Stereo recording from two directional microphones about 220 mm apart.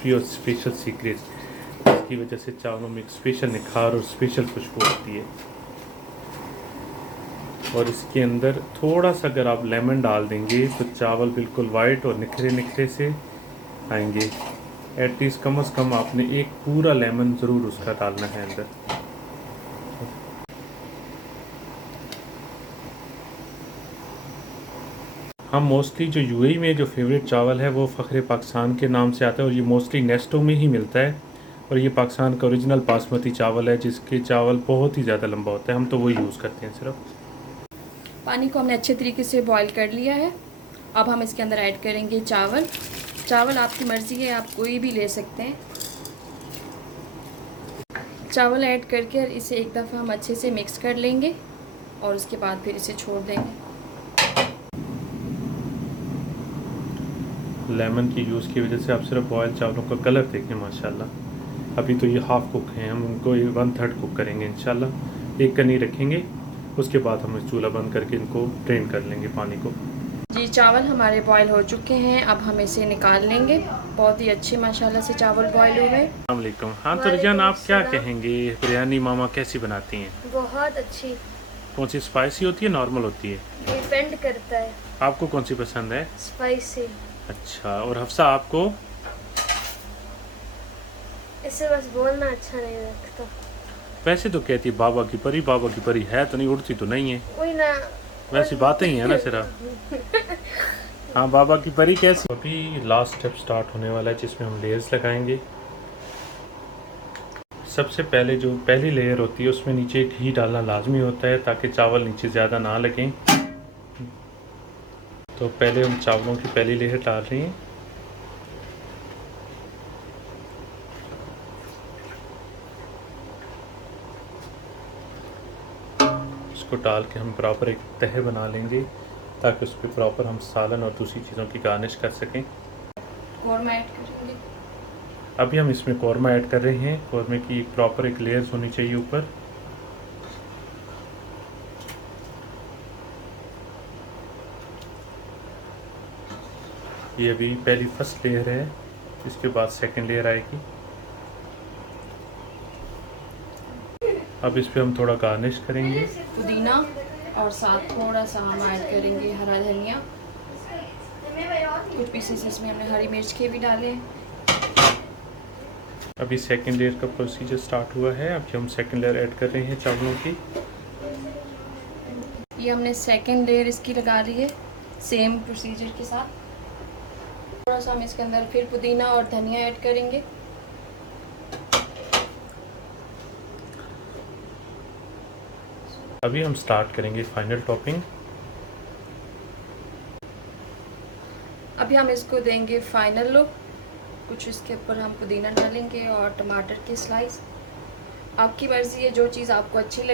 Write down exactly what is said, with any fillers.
Pure special secret, इसकी वजह से चावलों में एक स्पेशल निखार और स्पेशल खुशबू आती है। और इसके अंदर थोड़ा सा अगर आप लेमन डाल देंगे तो चावल बिल्कुल वाइट और निखरे निखरे से आएंगे। एटलीस्ट कम से कम आपने एक पूरा लेमन ज़रूर उसका डालना है अंदर। हम मोस्टली जो यूएई में जो फेवरेट चावल है वो फ़ख्र पाकिस्तान के नाम से आता है और ये मोस्टली नेस्टो में ही मिलता है और ये पाकिस्तान का ओरिजिनल बासमती चावल है जिसके चावल बहुत ही ज़्यादा लंबा होता है, हम तो वो यूज़ करते हैं सिर्फ। पानी को हमने अच्छे तरीके से बॉईल कर लिया है। अब हम इसके अंदर ऐड करेंगे चावल। चावल आपकी मर्ज़ी है, आप कोई भी ले सकते हैं। चावल ऐड करके इसे एक दफ़ा हम अच्छे से मिक्स कर लेंगे और उसके बाद फिर इसे छोड़ देंगे। लेमन की यूज़ की वजह से आप सिर्फ बॉयल चावलों का कलर देखें माशाल्लाह। अभी तो ये हाफ़ कुक हैं, हम उनको वन थर्ड कुक करेंगे इंशाल्लाह। एक कनी रखेंगे, उसके बाद हम इस चूल्हा बंद करके इनको ड्रेन कर लेंगे पानी को। जी चावल हमारे बॉयल हो चुके हैं, अब हम इसे निकाल लेंगे। बहुत ही अच्छे माशाल्लाह से चावल बॉयल हो गए। अस्सलाम वालेकुम। हाँ तो रिजान आप क्या कहेंगे, बिरयानी मामा कैसी बनाती हैं? बहुत अच्छी। कौन सी स्पाइसी होती है नॉर्मल होती है? डिपेंड करता है। आपको कौन सी पसंद है? स्पाइसी। अच्छा, और हफ्सा आपको? इससे बस बोलना अच्छा नहीं लगता। वैसे तो कहती है बाबा की परी, बाबा की परी है तो नहीं, उड़ती तो नहीं है कोई ना, वैसी बातें ही है ना सिर्फ। हाँ बाबा की परी कैसी। अभी लास्ट स्टेप स्टार्ट होने वाला है जिसमें हम लेयर्स लगाएंगे। सबसे पहले जो पहली लेयर होती है उसमें नीचे घी डालना लाजमी होता है ताकि चावल नीचे ज़्यादा ना लगें। तो पहले हम चावलों की पहली लेयर डाल रही हैं। इसको डाल के हम प्रॉपर एक तह बना लेंगे ताकि उस पर प्रॉपर हम सालन और दूसरी चीज़ों की गार्निश कर सकें। कौरमा ऐड करेंगे। अभी हम इसमें कौरमा ऐड कर रहे हैं। कौरमे की एक प्रॉपर एक लेयर्स होनी चाहिए ऊपर। ये अभी पहली फर्स्ट लेयर है, इसके बाद सेकंड लेयर आएगी। अब इस पे हम थोड़ा गार्निश करेंगे पुदीना और साथ थोड़ा सा हम ऐड करेंगे हरा धनिया। कुछ पीसेस इसमें हमने हरी मिर्च के भी डाले। अभी सेकंड लेयर का प्रोसीजर स्टार्ट हुआ है। अभी हम सेकंड लेयर ऐड कर रहे हैं चावलों की। ये हमने सेकंड लेयर इसकी लगा रही है सेम प्रोसीजर के साथ। थोड़ा सा हम इसके अंदर फिर पुदीना और धनिया ऐड करेंगे। अभी हम स्टार्ट करेंगे फाइनल टॉपिंग। अभी हम इसको देंगे फाइनल लुक। कुछ इसके ऊपर हम पुदीना डालेंगे और टमाटर के स्लाइस। आपकी मर्जी है, जो चीज़ आपको अच्छी लगे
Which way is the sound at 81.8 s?
5° right (ahead or behind).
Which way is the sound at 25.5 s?
5° left (ahead or behind).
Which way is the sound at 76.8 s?
5° right (ahead or behind).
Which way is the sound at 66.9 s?
5° right (ahead or behind).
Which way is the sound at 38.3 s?
50° right (ahead or behind).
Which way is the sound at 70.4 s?
45° right (ahead or behind).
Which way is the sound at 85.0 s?
Centre (ahead or behind).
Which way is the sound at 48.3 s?
50° right (ahead or behind).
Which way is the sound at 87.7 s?
5° right (ahead or behind).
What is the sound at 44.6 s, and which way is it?
Speech, 50° right (ahead or behind).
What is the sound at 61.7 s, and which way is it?
Speech, 5° right (ahead or behind).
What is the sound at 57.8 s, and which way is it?
Speech, 5° right (ahead or behind).